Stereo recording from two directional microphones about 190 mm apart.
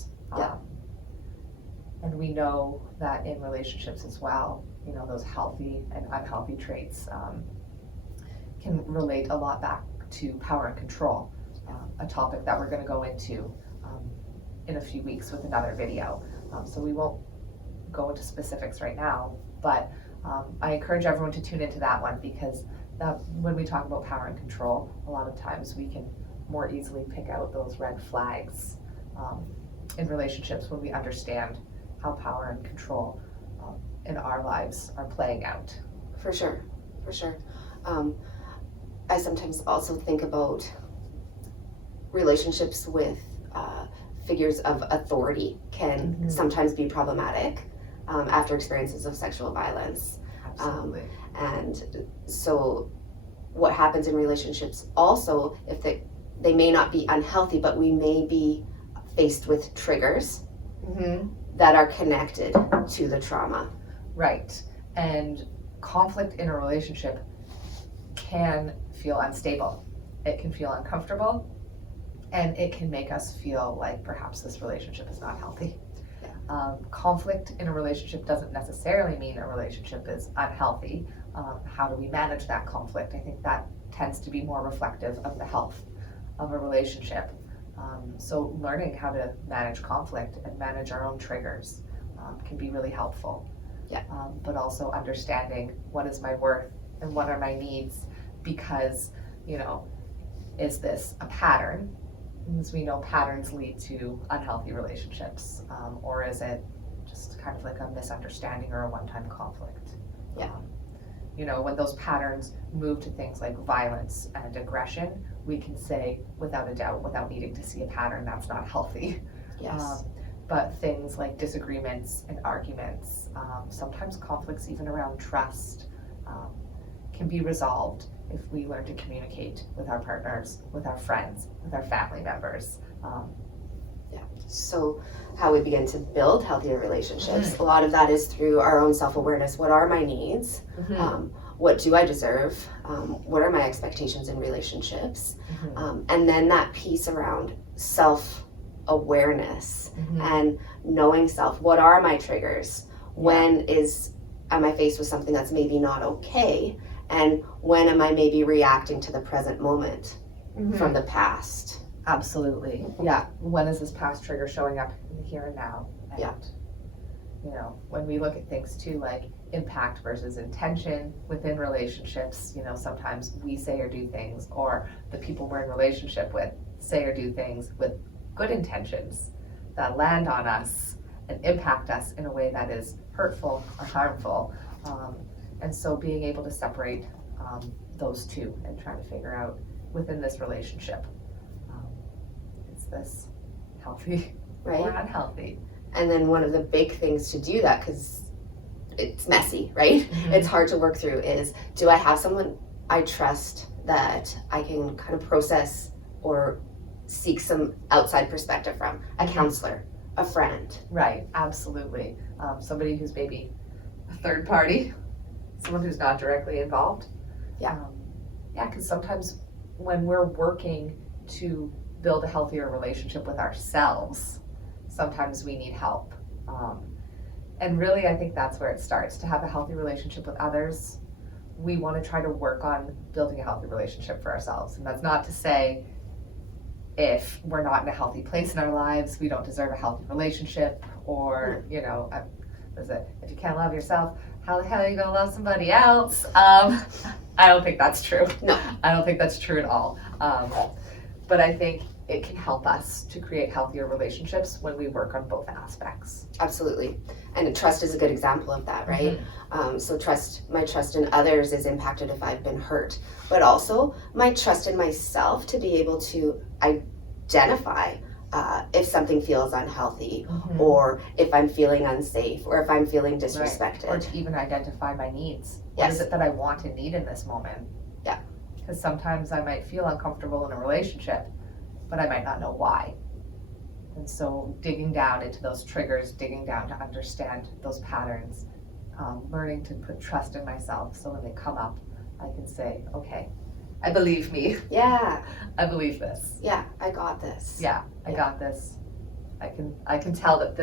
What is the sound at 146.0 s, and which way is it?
Speech, 15° left (ahead or behind).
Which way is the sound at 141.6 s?
20° left (ahead or behind).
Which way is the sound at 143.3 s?
15° left (ahead or behind).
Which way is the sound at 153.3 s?
20° left (ahead or behind).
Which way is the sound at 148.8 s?
20° left (ahead or behind).